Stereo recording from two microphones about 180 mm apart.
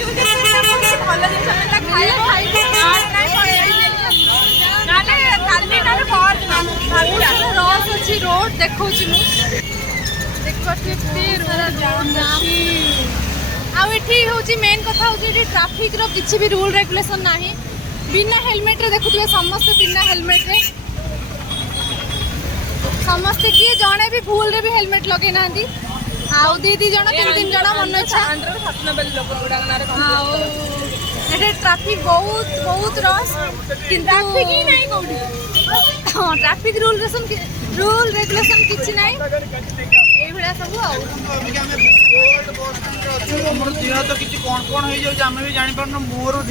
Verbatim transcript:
road देखो main कथा हूँ ट्राफिक रो किसी भी रूल रेगुलेशन ना बिना हेलमेट रे देखुए समस्ते बिना हेलमेट रे समस्ते किए जड़े भी भूल रे भी हेलमेट लगे ना आउ दी दी जन तीन तीन जन मन इच्छा ट्राफिक बहुत बहुत रस ट्राफिक ही नहीं कोठी हाँ ट्राफिक रूल रूल रेगुलेशन किसी ना ये भाया सब मोर देह तो किसी कौन कौन हो जामे भी जानी पारन मोर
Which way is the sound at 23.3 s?
15° left (ahead or behind).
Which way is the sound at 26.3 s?
15° left (ahead or behind).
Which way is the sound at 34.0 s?
20° right (ahead or behind).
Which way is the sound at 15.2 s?
20° left (ahead or behind).